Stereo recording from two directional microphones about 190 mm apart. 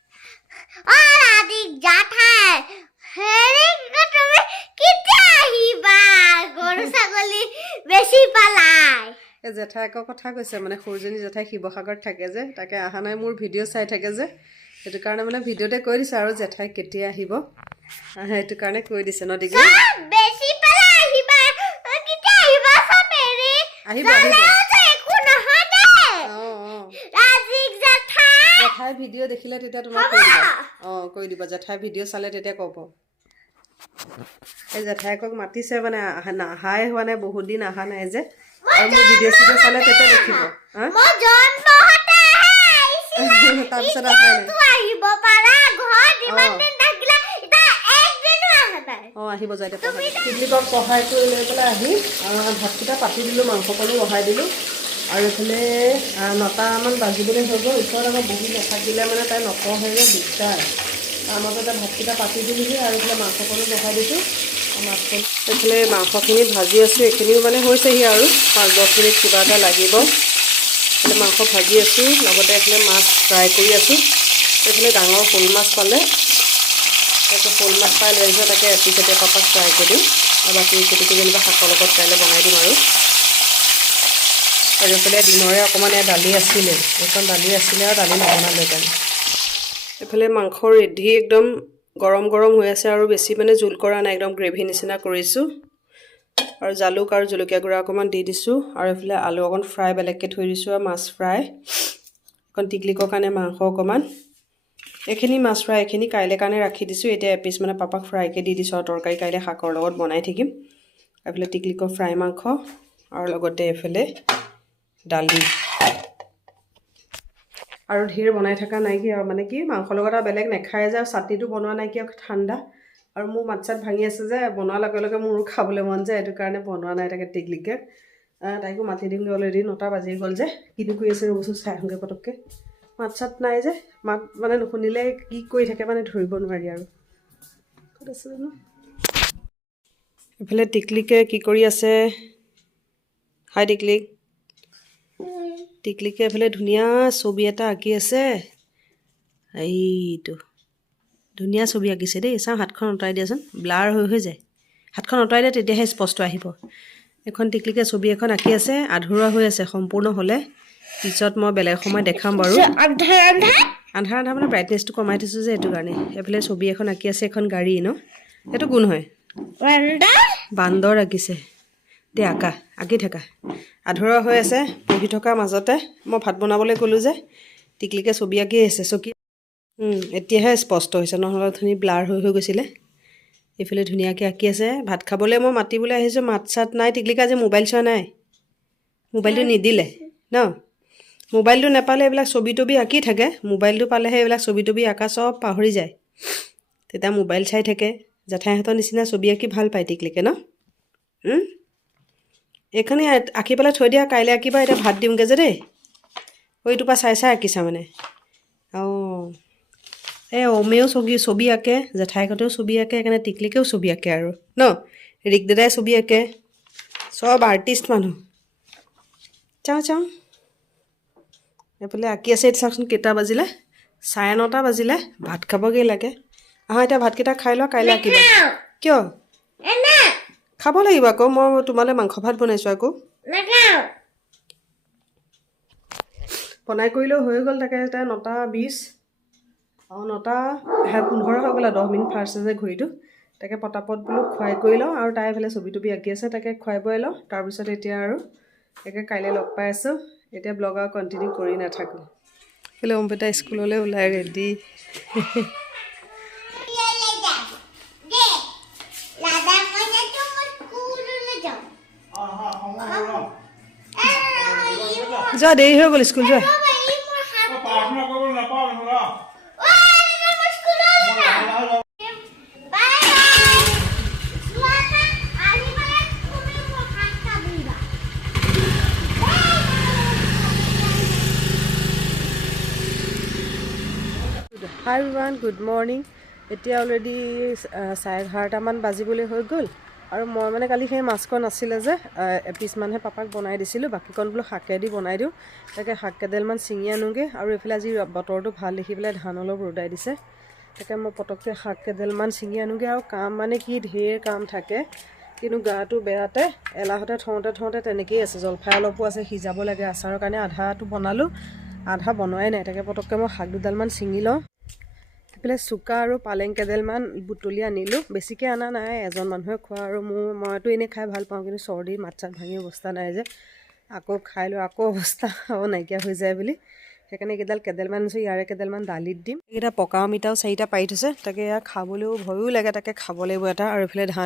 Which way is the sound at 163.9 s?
5° left (ahead or behind).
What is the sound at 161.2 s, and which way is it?
Speech, 5° left (ahead or behind).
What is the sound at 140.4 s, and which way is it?
Speech, 5° right (ahead or behind).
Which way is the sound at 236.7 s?
10° right (ahead or behind).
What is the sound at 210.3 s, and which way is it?
Speech, 5° left (ahead or behind).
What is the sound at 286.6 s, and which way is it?
Speech, 20° right (ahead or behind).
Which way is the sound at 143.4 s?
Centre (ahead or behind).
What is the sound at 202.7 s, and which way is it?
Speech, 5° left (ahead or behind).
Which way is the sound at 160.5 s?
50° right (ahead or behind).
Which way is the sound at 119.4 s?
5° right (ahead or behind).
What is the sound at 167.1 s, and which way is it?
Speech, 5° left (ahead or behind).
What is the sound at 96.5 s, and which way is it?
Speech, 5° left (ahead or behind).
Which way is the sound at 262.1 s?
5° left (ahead or behind).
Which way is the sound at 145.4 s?
Centre (ahead or behind).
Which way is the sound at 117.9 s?
15° right (ahead or behind).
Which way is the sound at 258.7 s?
10° right (ahead or behind).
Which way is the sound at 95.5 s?
Centre (ahead or behind).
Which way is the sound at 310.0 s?
20° right (ahead or behind).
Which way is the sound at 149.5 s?
Centre (ahead or behind).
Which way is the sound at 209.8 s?
15° right (ahead or behind).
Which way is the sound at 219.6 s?
Centre (ahead or behind).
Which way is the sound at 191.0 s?
5° left (ahead or behind).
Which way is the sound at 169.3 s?
50° right (ahead or behind).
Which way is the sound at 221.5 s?
5° left (ahead or behind).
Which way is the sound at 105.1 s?
5° left (ahead or behind).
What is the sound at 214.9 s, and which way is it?
Speech, 5° left (ahead or behind).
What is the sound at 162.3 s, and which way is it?
Speech, 60° right (ahead or behind).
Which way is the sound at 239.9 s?
Centre (ahead or behind).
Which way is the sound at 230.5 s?
5° left (ahead or behind).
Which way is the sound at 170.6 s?
10° left (ahead or behind).